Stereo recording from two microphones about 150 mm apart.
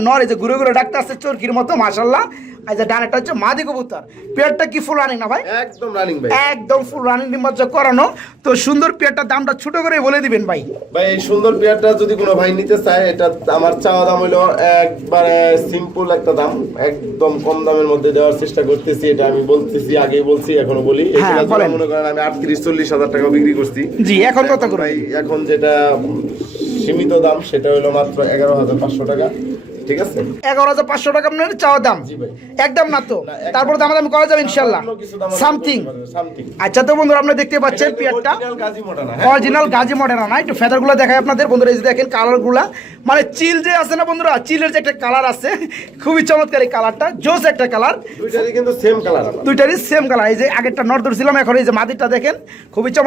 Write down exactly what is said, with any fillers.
নর এই যে ঘুরে ঘুরে ডাকতে আসছে চরকির মতো মাশাআল্লাহ। এই যে ডানেরটা হচ্ছে মাদি কবুতর। পেয়ারটা কি ফুল রানিং না ভাই? একদম রানিং ভাই, একদম ফুল রানিং ডিম্বাচ্চা করানো। তো সুন্দর পেয়ারটার দামটা ছোট করে বলে দিবেন ভাই। ভাই এই সুন্দর পেয়ারটা যদি কোনো ভাই নিতে চায়, এটা আমার চাওয়া দাম হলো একবারে সিম্পল একটা দাম, একদম কম দামের মধ্যে দেওয়ার চেষ্টা করতেছি। এটা আমি বলতেছি, আগেই বলছি, এখনো বলি। এটা মনে করেন আমি আটত্রিশ চল্লিশ হাজার টাকা বিক্রি করছি। জি, এখন কত করে ভাই? এখন যেটা সীমিত দাম সেটা হলো মাত্র এগারো হাজার পাঁচশো টাকা। ঠিক আছে, এগারো হাজার পাঁচশো টাকা আপনার চাওয়া দাম? জি ভাই, একদম না তো, তারপর দাম দাম করা যাবে ইনশাআল্লাহ সামথিং সামথিং। আচ্ছা তো বন্ধুরা আপনারা দেখতে পাচ্ছেন পেয়ারটা অরিজিনাল গাজী মডেনা না? একটু ফেদারগুলো দেখাই আপনাদের বন্ধুরা। এই যে দেখেন কালারগুলা, মানে চিল যে আছে না বন্ধুরা, চিলের যে একটা কালার আছে খুবই চমৎকার। এই কালারটা জোস একটা কালার, দুইটারই কিন্তু সেম কালার, দুইটারই সেম কালার। এই যে আগেরটা নর ধরছিলাম, এখন এই যে মাদিরটা দেখেন খুবই চমৎকার।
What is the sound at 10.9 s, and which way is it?
A man's voice, 35° left (ahead or behind).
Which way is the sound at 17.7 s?
35° left (ahead or behind).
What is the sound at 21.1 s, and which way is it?
A man's voice, 25° left (ahead or behind).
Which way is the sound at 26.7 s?
45° left (ahead or behind).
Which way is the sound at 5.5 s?
35° left (ahead or behind).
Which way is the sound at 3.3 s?
5° left (ahead or behind).